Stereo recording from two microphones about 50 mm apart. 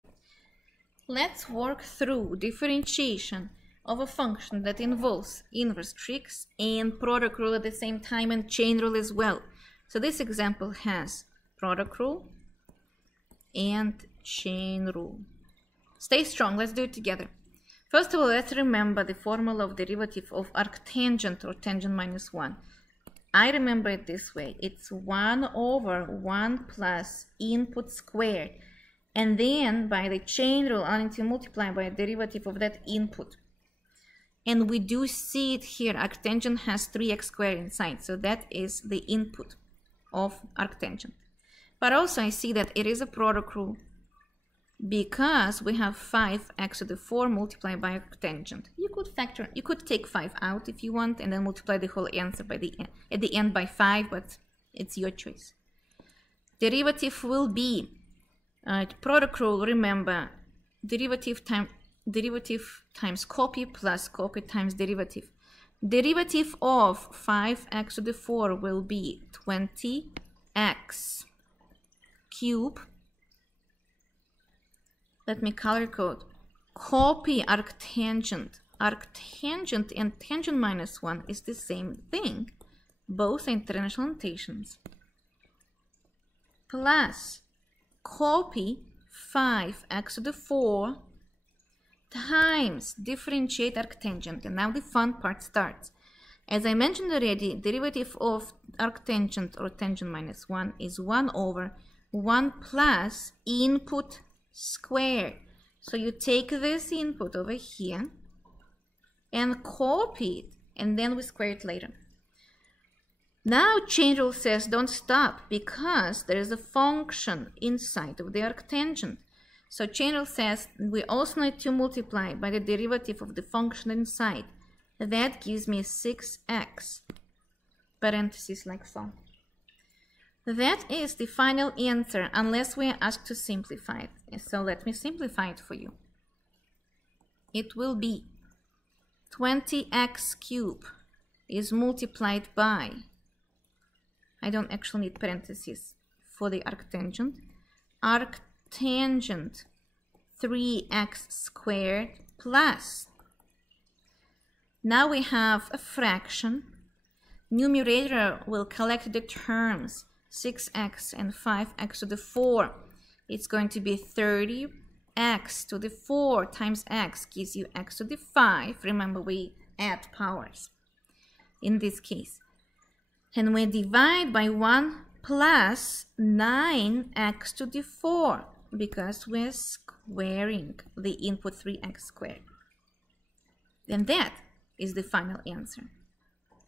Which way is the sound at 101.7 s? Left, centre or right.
Left.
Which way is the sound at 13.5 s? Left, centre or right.
Centre.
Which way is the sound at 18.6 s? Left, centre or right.
Left.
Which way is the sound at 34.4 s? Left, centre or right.
Centre.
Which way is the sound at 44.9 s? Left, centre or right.
Centre.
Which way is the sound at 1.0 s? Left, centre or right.
Centre.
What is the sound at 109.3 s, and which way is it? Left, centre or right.
Speech, centre.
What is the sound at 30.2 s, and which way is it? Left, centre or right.
Speech, left.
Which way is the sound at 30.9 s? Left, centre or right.
Centre.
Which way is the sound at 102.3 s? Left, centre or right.
Centre.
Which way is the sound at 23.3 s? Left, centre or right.
Left.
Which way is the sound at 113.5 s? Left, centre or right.
Centre.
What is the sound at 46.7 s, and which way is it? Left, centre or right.
A woman's voice, centre.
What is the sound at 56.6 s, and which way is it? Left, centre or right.
A woman's voice, centre.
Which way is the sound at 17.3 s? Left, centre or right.
Centre.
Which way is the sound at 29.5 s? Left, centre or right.
Centre.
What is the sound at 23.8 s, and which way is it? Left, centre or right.
A woman's voice, left.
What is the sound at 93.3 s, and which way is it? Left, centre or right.
A woman's voice, centre.